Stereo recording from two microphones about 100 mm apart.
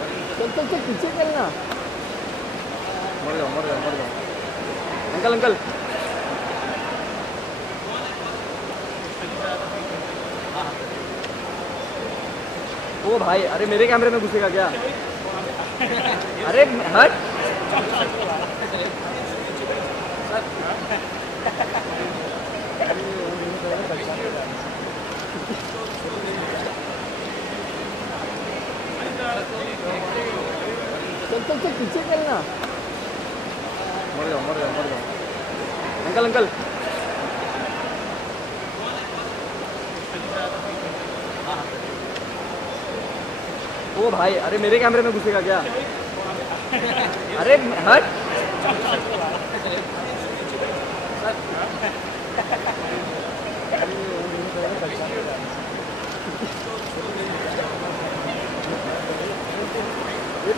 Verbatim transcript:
चल चल चल पीछे चलना। मर जाओ मर जाओ मर जाओ। अंकल अंकल ओ भाई, अरे मेरे कैमरे में घुसेगा क्या? अरे हट। चल चल चल पीछे चलना। मर जाओ मर जाओ मर जाओ। अंकल अंकल ओ भाई, अरे मेरे कैमरे में घुसेगा क्या? अरे हट।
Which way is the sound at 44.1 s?
10° left (ahead or behind).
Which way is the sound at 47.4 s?
15° left (ahead or behind).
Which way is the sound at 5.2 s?
5° left (ahead or behind).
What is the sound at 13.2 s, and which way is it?
Speech, 10° left (ahead or behind).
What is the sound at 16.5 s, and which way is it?
Speech, 15° left (ahead or behind).